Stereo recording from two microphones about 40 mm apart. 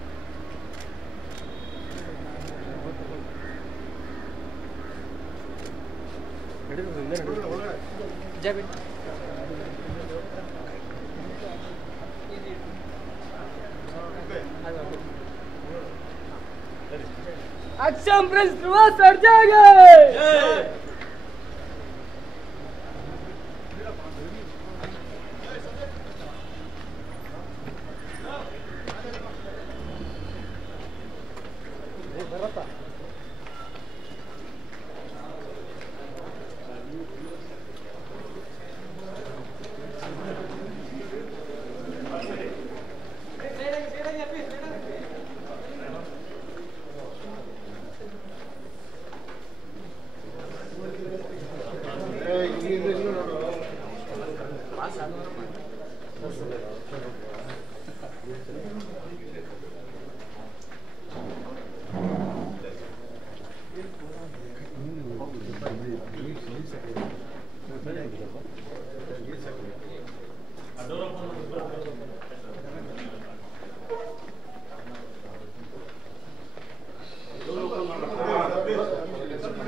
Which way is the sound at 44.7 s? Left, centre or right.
Centre.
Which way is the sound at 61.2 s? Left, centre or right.
Centre.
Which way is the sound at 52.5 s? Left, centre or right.
Centre.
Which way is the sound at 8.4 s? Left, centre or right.
Centre.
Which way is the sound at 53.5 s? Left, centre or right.
Centre.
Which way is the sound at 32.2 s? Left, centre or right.
Centre.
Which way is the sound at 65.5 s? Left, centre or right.
Centre.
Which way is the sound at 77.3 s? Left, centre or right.
Centre.